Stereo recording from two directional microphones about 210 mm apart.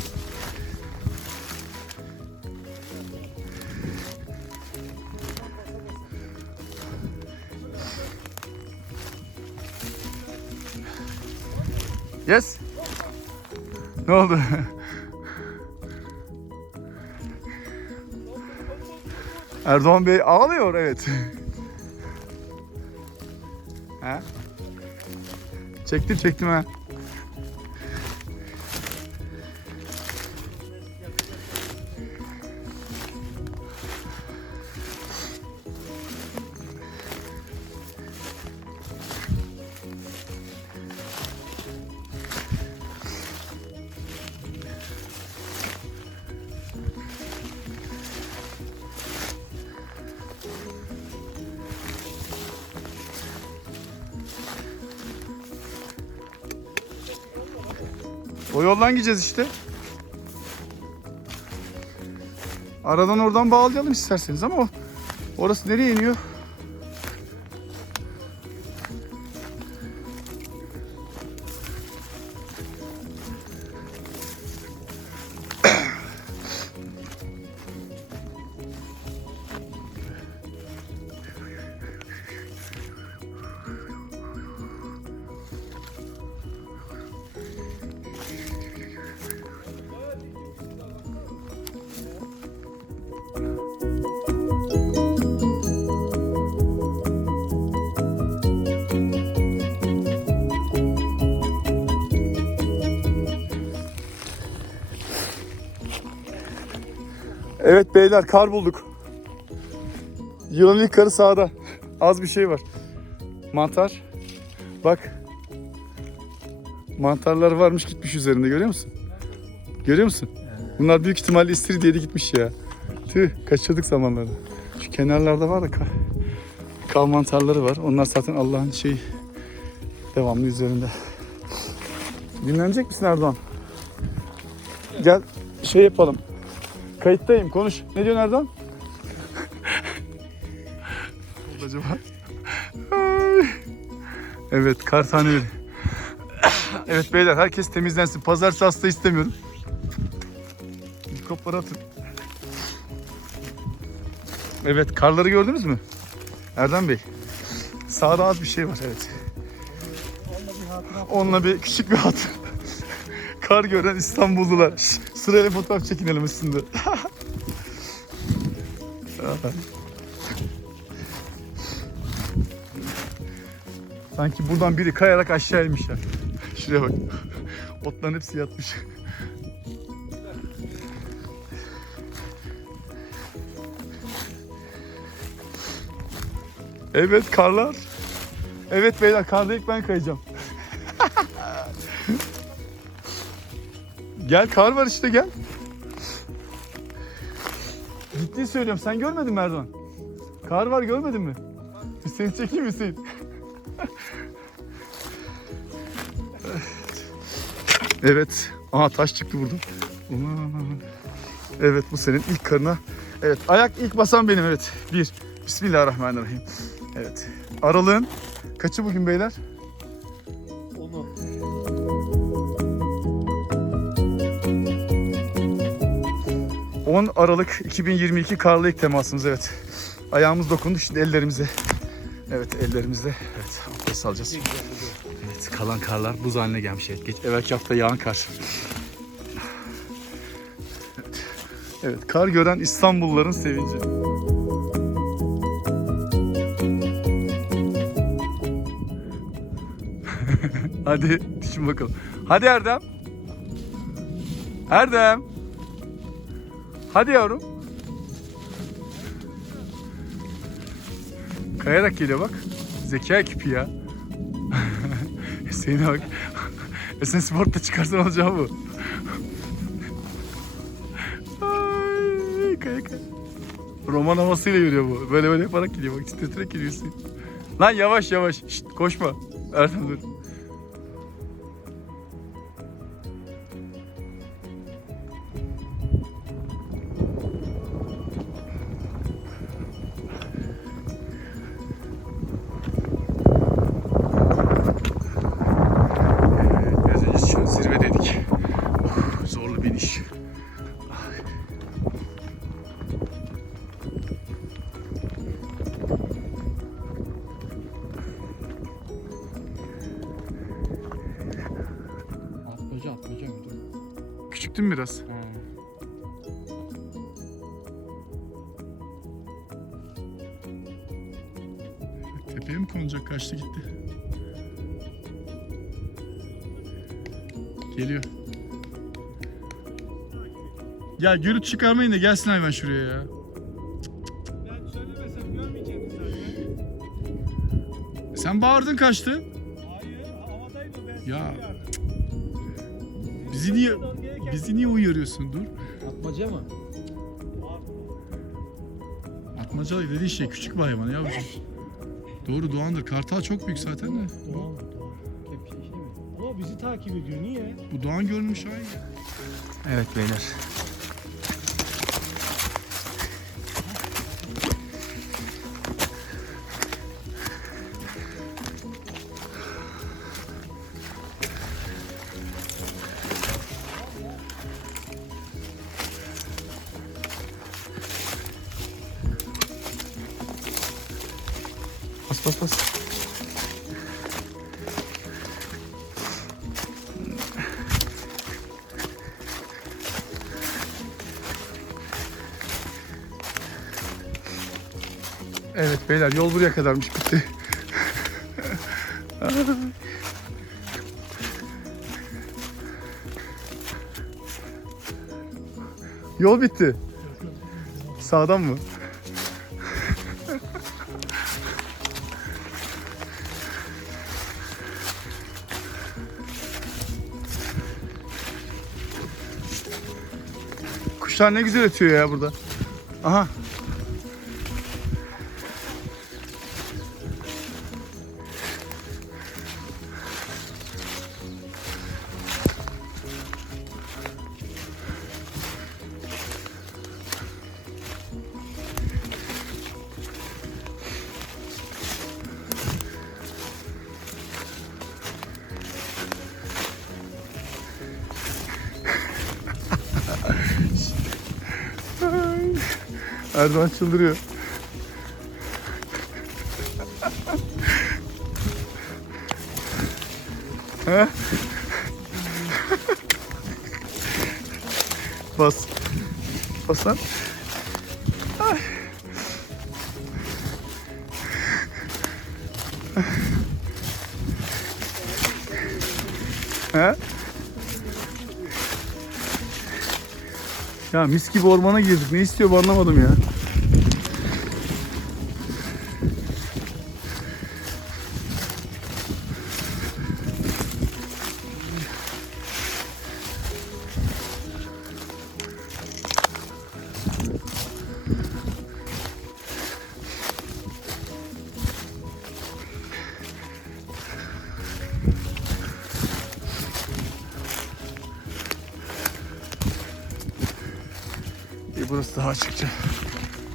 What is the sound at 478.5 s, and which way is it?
Music, centre (ahead or behind).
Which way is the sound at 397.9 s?
Centre (ahead or behind).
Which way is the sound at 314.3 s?
5° right (ahead or behind).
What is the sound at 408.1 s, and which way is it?
Music, 15° left (ahead or behind).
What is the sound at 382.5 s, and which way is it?
Music, centre (ahead or behind).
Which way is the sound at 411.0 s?
Centre (ahead or behind).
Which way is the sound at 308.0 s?
10° left (ahead or behind).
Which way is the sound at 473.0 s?
10° left (ahead or behind).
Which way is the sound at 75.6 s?
15° left (ahead or behind).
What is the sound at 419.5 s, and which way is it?
Music, centre (ahead or behind).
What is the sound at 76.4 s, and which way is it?
Music, 20° left (ahead or behind).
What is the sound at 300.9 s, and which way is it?
Music, 10° left (ahead or behind).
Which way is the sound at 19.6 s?
15° left (ahead or behind).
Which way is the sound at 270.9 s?
10° right (ahead or behind).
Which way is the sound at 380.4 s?
Centre (ahead or behind).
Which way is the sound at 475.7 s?
Centre (ahead or behind).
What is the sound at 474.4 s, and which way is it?
Pigeon, centre (ahead or behind).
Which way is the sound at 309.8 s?
Centre (ahead or behind).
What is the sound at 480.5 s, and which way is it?
Speech, 10° left (ahead or behind).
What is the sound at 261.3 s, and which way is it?
Speech, 5° right (ahead or behind).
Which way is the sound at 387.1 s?
5° left (ahead or behind).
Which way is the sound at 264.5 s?
5° right (ahead or behind).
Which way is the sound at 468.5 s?
5° left (ahead or behind).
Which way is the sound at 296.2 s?
5° left (ahead or behind).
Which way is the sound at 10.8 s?
Centre (ahead or behind).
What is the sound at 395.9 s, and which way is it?
Speech, 20° left (ahead or behind).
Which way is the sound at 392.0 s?
Centre (ahead or behind).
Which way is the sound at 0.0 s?
Centre (ahead or behind).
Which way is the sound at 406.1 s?
20° left (ahead or behind).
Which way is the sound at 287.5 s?
Centre (ahead or behind).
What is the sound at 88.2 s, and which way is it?
Music, centre (ahead or behind).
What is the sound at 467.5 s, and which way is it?
Music, centre (ahead or behind).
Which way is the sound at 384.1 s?
Centre (ahead or behind).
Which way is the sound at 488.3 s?
Centre (ahead or behind).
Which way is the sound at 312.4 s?
45° right (ahead or behind).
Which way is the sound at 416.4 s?
Centre (ahead or behind).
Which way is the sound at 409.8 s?
5° left (ahead or behind).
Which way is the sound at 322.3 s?
Centre (ahead or behind).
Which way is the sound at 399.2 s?
Centre (ahead or behind).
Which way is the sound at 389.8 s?
Centre (ahead or behind).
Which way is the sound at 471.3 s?
15° left (ahead or behind).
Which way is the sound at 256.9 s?
5° right (ahead or behind).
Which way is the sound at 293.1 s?
Centre (ahead or behind).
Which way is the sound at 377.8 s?
Centre (ahead or behind).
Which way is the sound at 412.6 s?
Centre (ahead or behind).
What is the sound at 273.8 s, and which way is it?
Speech, 5° right (ahead or behind).